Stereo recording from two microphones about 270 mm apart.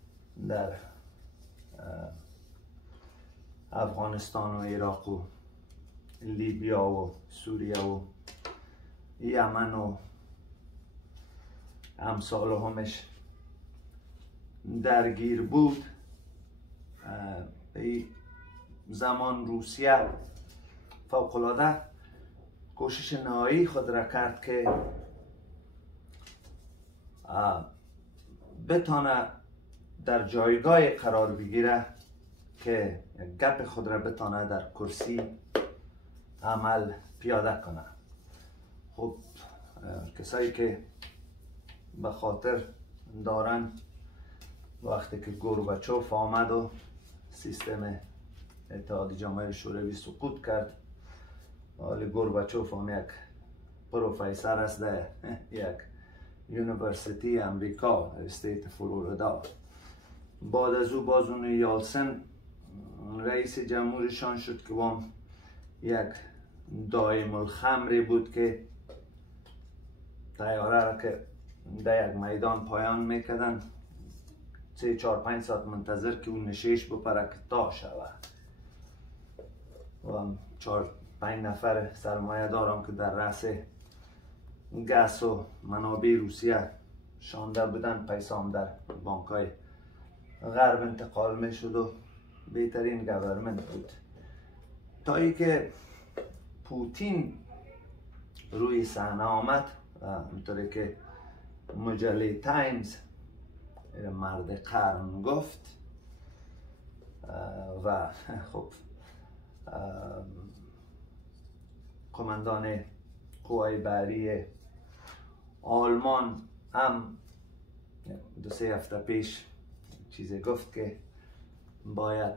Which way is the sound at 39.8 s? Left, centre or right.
Centre.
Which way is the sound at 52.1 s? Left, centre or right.
Centre.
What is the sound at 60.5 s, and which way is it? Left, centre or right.
Speech, centre.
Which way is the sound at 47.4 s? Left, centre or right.
Centre.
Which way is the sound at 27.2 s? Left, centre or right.
Centre.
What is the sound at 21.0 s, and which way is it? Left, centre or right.
Speech, centre.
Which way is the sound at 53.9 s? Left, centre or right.
Centre.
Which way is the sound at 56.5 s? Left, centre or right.
Centre.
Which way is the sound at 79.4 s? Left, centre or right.
Centre.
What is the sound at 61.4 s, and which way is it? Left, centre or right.
Speech, centre.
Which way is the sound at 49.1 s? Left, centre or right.
Centre.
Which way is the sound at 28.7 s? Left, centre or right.
Centre.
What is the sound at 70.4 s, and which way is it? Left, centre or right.
Speech, centre.